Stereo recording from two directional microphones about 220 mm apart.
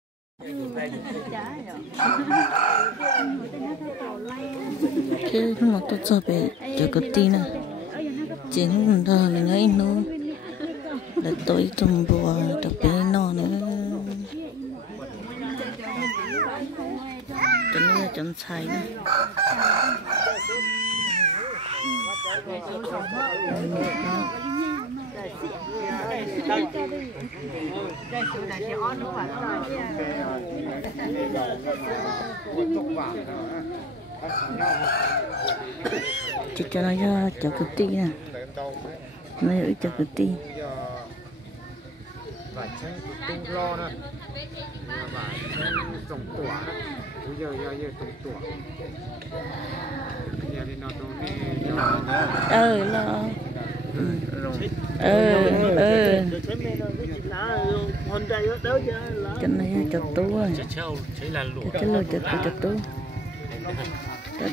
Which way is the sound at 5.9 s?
35° left (ahead or behind).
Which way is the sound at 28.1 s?
Centre (ahead or behind).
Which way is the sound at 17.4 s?
45° right (ahead or behind).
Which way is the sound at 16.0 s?
50° right (ahead or behind).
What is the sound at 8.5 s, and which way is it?
A woman's voice, 40° left (ahead or behind).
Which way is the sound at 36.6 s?
5° left (ahead or behind).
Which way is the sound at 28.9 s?
15° left (ahead or behind).